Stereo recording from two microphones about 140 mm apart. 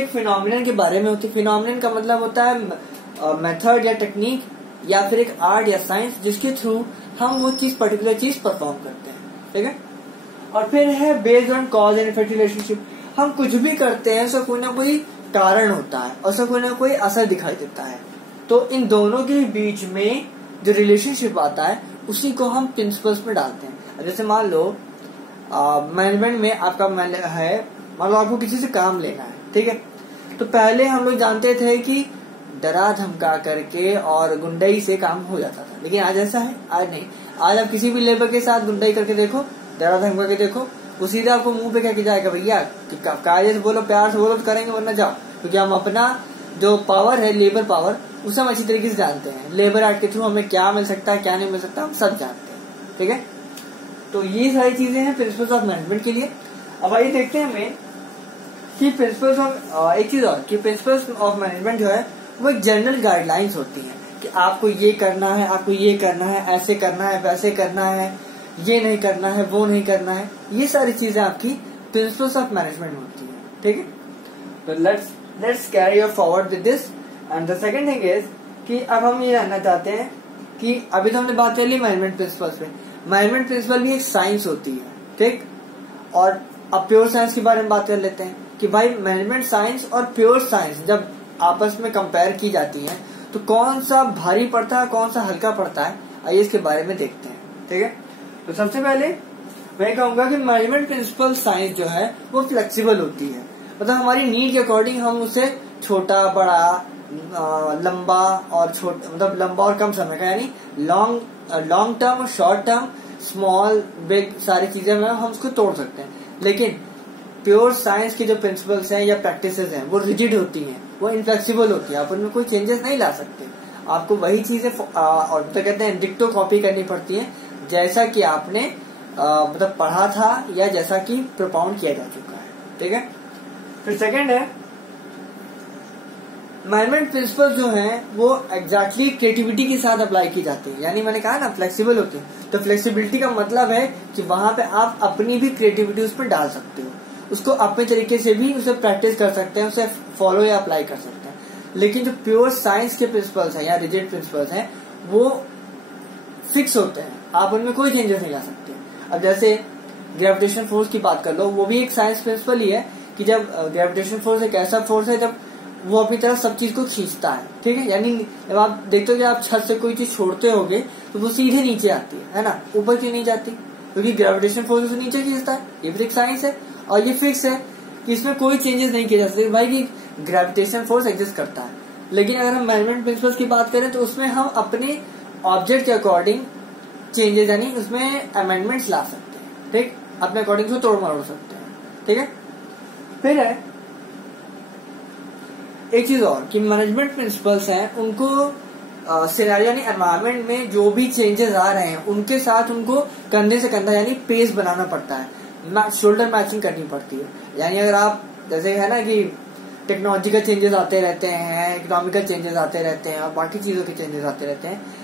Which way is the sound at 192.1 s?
30° right (ahead or behind).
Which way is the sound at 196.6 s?
45° right (ahead or behind).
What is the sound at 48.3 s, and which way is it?
Speech, 30° right (ahead or behind).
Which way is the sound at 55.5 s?
40° right (ahead or behind).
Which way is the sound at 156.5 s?
30° right (ahead or behind).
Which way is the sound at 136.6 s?
30° right (ahead or behind).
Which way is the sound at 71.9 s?
30° right (ahead or behind).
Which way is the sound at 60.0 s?
15° right (ahead or behind).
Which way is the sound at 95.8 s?
25° right (ahead or behind).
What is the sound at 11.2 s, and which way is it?
Speech, 35° right (ahead or behind).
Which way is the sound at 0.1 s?
35° right (ahead or behind).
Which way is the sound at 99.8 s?
20° right (ahead or behind).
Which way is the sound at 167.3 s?
30° right (ahead or behind).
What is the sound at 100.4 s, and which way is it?
Speech, 40° right (ahead or behind).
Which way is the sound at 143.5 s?
25° right (ahead or behind).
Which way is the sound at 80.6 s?
25° right (ahead or behind).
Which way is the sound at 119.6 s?
30° right (ahead or behind).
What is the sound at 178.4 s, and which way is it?
Speech, 40° right (ahead or behind).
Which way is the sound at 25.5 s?
25° right (ahead or behind).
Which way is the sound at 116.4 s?
30° right (ahead or behind).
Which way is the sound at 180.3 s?
25° right (ahead or behind).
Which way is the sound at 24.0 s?
25° right (ahead or behind).